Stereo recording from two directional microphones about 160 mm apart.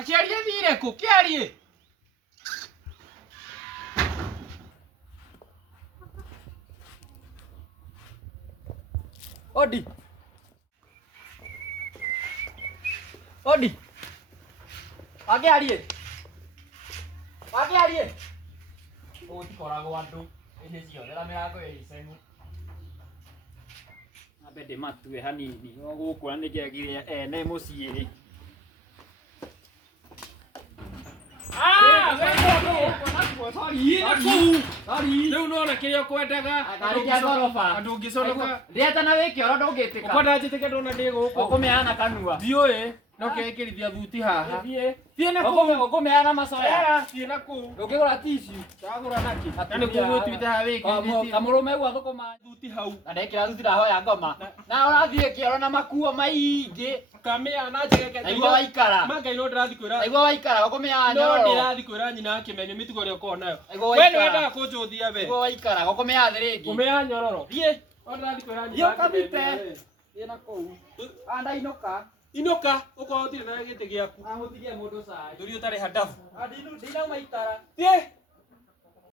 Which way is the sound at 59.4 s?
5° right (ahead or behind).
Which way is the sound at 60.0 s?
25° left (ahead or behind).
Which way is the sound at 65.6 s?
25° left (ahead or behind).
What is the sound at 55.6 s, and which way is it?
Speech, 15° left (ahead or behind).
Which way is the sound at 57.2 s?
10° right (ahead or behind).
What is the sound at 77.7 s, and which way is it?
Speech, 20° left (ahead or behind).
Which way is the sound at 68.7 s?
25° right (ahead or behind).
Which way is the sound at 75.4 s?
25° left (ahead or behind).